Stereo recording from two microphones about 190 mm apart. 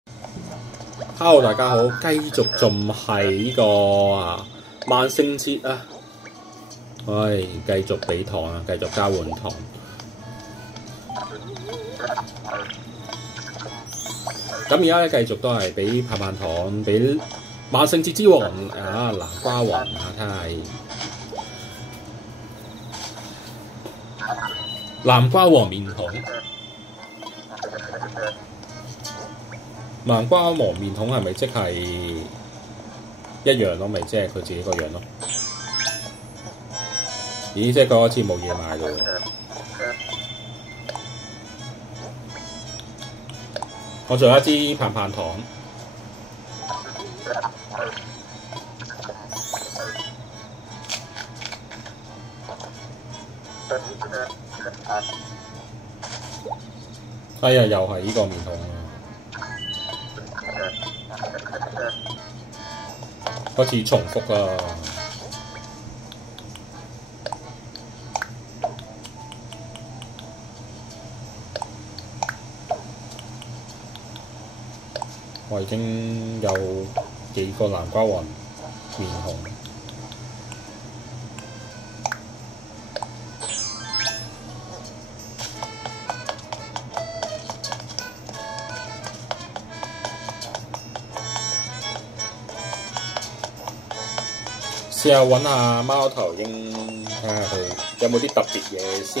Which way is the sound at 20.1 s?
15° right (ahead or behind).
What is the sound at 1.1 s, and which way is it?
Speech, 15° right (ahead or behind).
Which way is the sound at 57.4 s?
20° right (ahead or behind).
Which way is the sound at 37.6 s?
20° right (ahead or behind).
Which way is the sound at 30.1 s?
25° right (ahead or behind).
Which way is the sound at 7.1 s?
15° right (ahead or behind).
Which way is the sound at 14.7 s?
15° right (ahead or behind).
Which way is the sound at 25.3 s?
25° left (ahead or behind).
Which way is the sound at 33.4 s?
20° right (ahead or behind).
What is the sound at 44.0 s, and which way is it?
Speech, 15° right (ahead or behind).